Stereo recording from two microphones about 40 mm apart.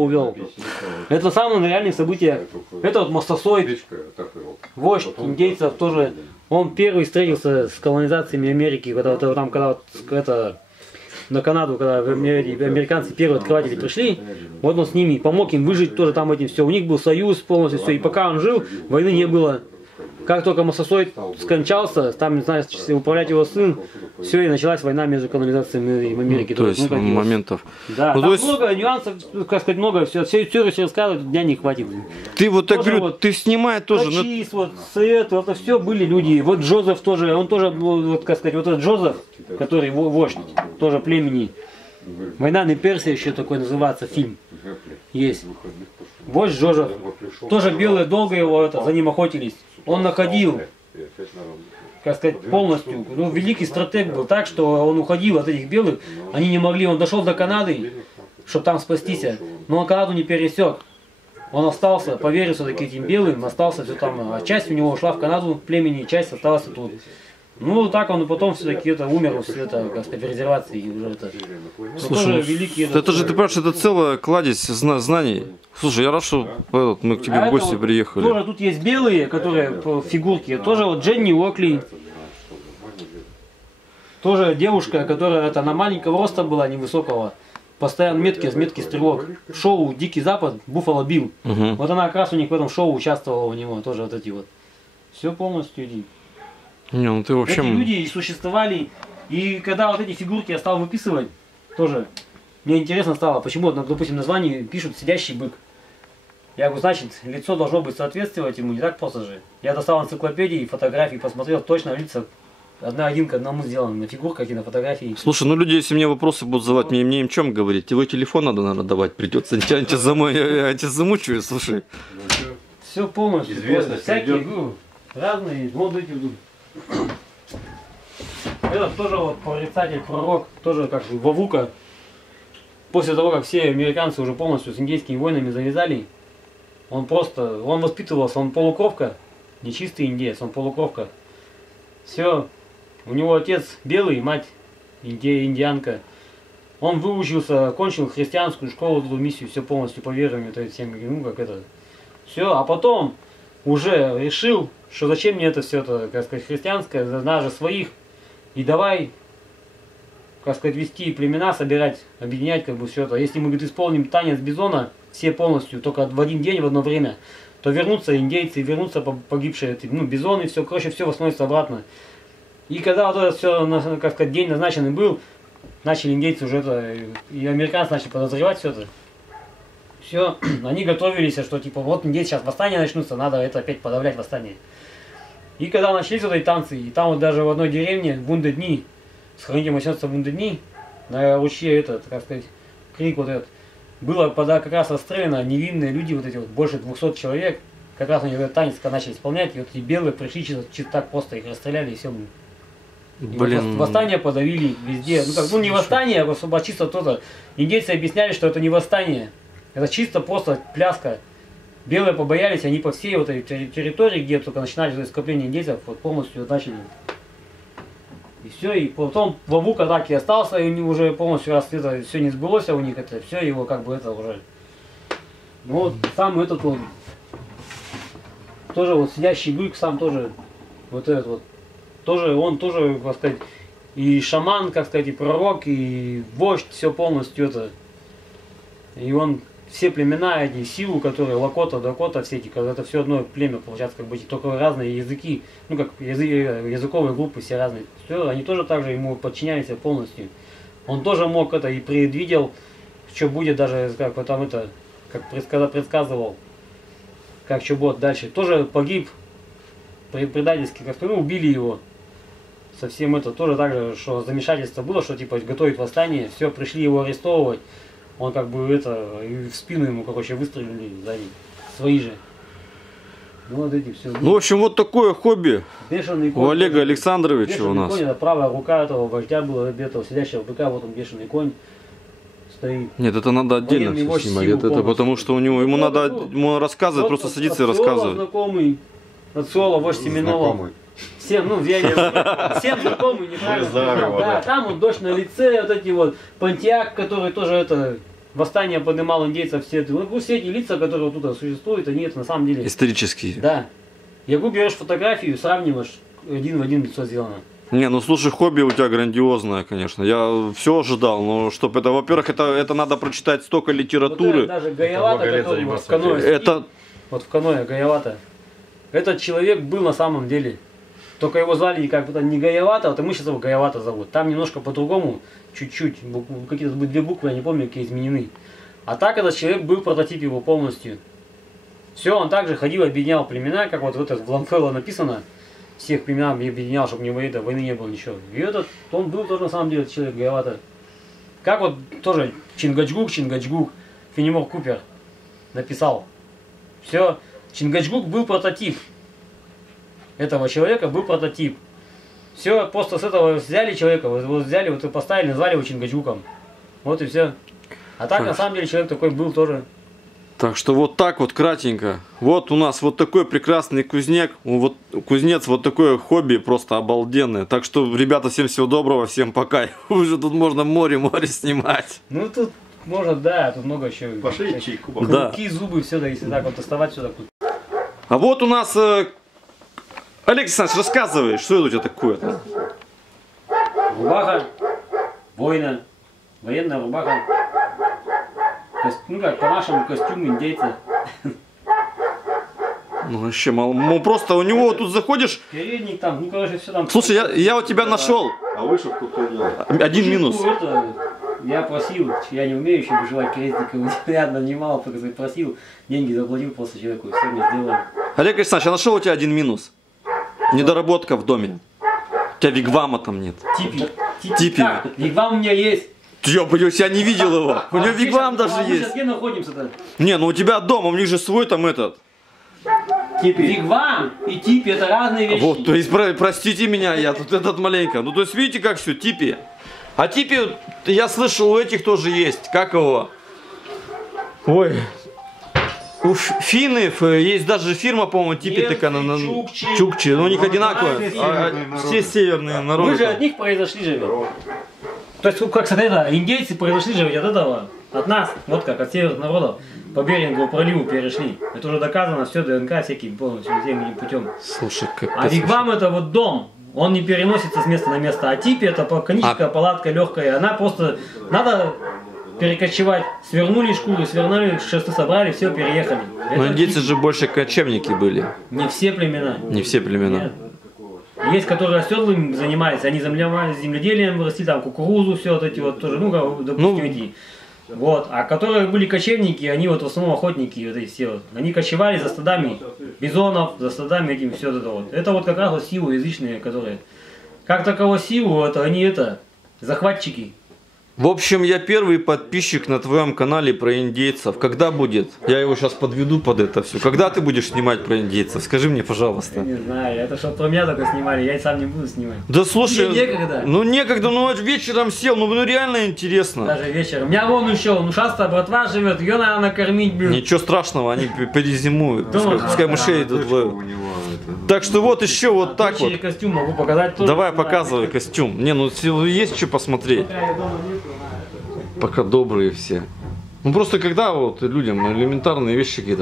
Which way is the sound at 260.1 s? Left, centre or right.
Centre.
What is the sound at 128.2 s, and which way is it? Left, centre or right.
Speech, centre.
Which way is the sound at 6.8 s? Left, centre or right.
Right.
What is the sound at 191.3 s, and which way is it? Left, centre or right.
Speech, centre.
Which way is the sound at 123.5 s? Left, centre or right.
Centre.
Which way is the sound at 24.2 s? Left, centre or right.
Right.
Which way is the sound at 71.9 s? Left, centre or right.
Centre.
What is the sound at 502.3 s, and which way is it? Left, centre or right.
A man's voice, centre.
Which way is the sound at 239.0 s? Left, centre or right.
Centre.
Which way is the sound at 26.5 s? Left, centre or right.
Centre.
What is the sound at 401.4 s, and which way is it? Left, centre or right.
Speech, centre.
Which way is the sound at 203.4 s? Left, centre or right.
Centre.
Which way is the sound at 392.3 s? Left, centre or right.
Right.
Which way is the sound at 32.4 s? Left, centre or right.
Centre.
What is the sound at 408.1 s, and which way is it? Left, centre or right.
Speech, centre.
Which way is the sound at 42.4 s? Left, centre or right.
Right.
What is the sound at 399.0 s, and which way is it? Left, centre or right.
Speech, centre.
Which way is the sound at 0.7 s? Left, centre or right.
Centre.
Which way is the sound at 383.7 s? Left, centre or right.
Centre.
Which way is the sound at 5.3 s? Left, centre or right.
Centre.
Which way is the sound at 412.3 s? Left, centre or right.
Centre.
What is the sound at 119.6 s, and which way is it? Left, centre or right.
Speech, centre.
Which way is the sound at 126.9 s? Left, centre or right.
Centre.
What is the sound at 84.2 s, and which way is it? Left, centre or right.
Speech, centre.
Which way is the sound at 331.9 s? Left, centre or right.
Centre.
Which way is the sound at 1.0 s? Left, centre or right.
Right.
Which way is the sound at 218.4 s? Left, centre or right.
Centre.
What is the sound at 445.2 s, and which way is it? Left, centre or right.
Speech, centre.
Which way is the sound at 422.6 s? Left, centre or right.
Centre.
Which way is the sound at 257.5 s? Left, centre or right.
Centre.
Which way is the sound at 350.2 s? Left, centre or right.
Centre.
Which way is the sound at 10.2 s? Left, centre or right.
Right.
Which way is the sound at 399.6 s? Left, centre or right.
Centre.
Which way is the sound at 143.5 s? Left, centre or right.
Centre.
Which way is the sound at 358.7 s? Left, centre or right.
Centre.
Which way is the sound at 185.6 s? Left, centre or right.
Centre.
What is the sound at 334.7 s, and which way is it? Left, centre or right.
Speech, centre.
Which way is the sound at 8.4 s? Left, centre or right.
Right.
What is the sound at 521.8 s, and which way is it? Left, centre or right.
Speech, centre.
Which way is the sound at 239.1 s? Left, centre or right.
Centre.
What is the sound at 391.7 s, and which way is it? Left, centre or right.
Dog, right.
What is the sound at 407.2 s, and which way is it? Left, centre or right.
Dog, centre.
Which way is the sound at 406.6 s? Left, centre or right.
Centre.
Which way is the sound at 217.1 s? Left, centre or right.
Centre.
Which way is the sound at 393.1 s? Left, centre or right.
Centre.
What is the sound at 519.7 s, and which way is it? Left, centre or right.
A man's voice, centre.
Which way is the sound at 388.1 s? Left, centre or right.
Right.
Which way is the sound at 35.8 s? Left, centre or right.
Centre.